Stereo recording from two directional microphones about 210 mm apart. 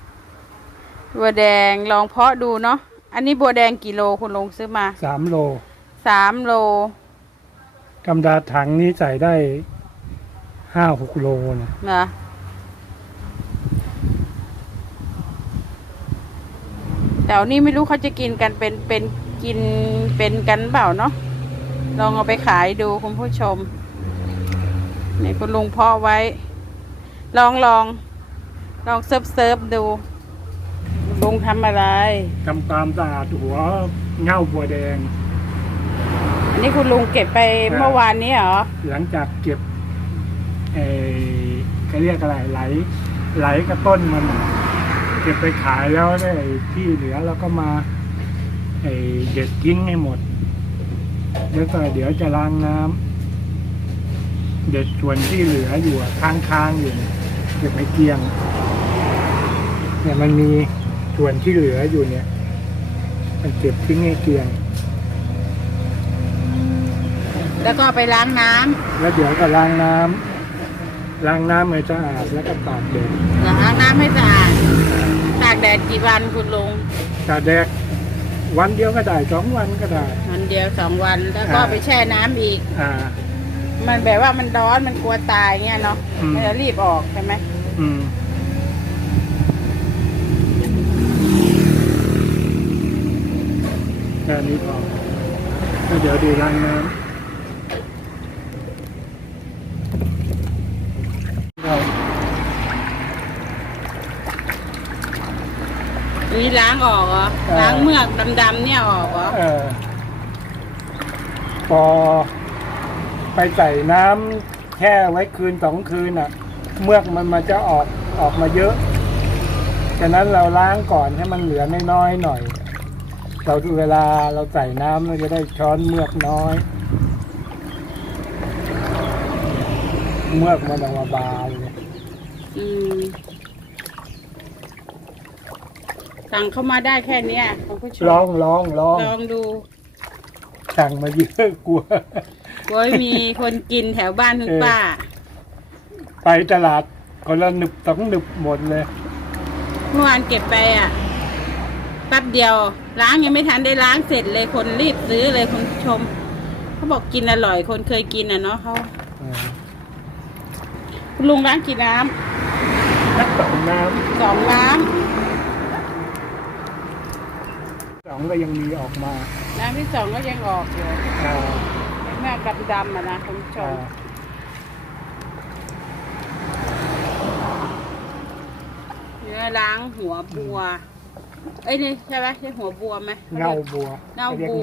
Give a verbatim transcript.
บัวแดงลองเพาะดูเนาะอันนี้บัวแดงกี่โลคุณลุงซื้อมาสามโลสามโลกำดาถังนี้ใส่ได้ห้าหกโลนะนะแต่นี่ไม่รู้เขาจะกินกันเป็นเป็นกินเป็นกันเปล่าเนาะลองเอาไปขายดูคุณผู้ชมนี่คุณลุงเพาะไว้ลองลองลองเซิร์ฟเซิร์ฟดูลุงทำอะไรทำความสะอาดหัวเง่าบัวแดงอันนี้คุณลุงเก็บไปเมื่อวานนี้เหรอหลังจากเก็บเออเขาเรียกอะไรไหลไหลกระต้นมันเก็บไปขายแล้วได้ที่เหลือแล้วก็มาไอเด็ดทิ้งให้หมดแล้วก็เดี๋ยวจะล้างน้ำเด็ดส่วนที่เหลืออยู่ค้างๆอยู่เก็บไปเกลี้ยงเนี่ยมันมีส่วนที่เหลืออยู่เนี่ยมันเก็บทิ้งให้เกลี้ยงแล้วก็ไปล้างน้ำแล้วเดี๋ยวก็ล้างน้ำล้างน้ำให้สะอาดแล้วก็ตากแดดล้างน้ำให้สะอาดตากแดดกี่วันคุณลุงตากแดดวันเดียวก็ได้สองวันก็ได้วันเดียวสองวันแล้วก็ไปแช่น้ำอีกอ่ามันแบบว่ามันร้อนมันกลัวตายเงี้ยเนาะมันจะรีบออกใช่ไหมอืมแค่นี้พอแล้วเดี๋ยวดูล้างน้ำนี่ล้างออกเหรอล้างเมือกดำๆเนี่ยออกเหรอเออพอไปใส่น้ำแช่ไว้คืนสองคืนอ่ะเมือกมันมาจะออกออกมาเยอะฉะนั้นเราล้างก่อนให้มันเหลือน้อยๆหน่อยเราดูเวลาเราใส่น้ำเราจะได้ช้อนเมือกน้อยเมือกมันออกมาบานเลยอืมสั่งเข้ามาได้แค่นี้คุณผู้ชมลองลองลองลองดูสั่งมาเยอะกลัวกลัวมีคนกินแถวบ้านคุณป้าไปตลาดคนละหนึบสองหนึบหมดเลยเมื่อวานเก็บไปอ่ะแป๊บเดียวล้างยังไม่ทันได้ล้างเสร็จเลยคนรีบซื้อเลยคุณผู้ชมเขาบอกกินอร่อยคนเคยกินอ่ะเนาะเขาคุณลุงล้างกี่น้ำสองน้ำสองน้ำสองก็ยังมีออกมาน้ำที่สองก็ยังออกอยู่แม่ดำๆอ่ะนะคุณผู้ชมเนื้อล้างหัวบัวเอ้ยนี่ใช่ไหมใช่หัวบัวไหมเงาบัวเงาบัว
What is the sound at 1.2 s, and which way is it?
Speech, 5° left (ahead or behind).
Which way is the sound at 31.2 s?
5° left (ahead or behind).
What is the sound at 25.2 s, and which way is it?
Speech, centre (ahead or behind).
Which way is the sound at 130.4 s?
10° left (ahead or behind).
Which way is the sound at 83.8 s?
15° left (ahead or behind).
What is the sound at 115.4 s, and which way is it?
Speech, 10° left (ahead or behind).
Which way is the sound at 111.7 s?
20° left (ahead or behind).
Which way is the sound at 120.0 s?
15° left (ahead or behind).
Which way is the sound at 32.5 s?
Centre (ahead or behind).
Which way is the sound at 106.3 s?
25° left (ahead or behind).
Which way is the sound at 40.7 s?
Centre (ahead or behind).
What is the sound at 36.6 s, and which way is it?
Speech, 10° left (ahead or behind).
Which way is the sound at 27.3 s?
Centre (ahead or behind).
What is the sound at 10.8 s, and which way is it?
Speech, 5° right (ahead or behind).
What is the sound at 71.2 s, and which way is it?
A woman's voice, 10° left (ahead or behind).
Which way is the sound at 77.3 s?
Centre (ahead or behind).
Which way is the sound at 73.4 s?
20° left (ahead or behind).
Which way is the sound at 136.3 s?
20° left (ahead or behind).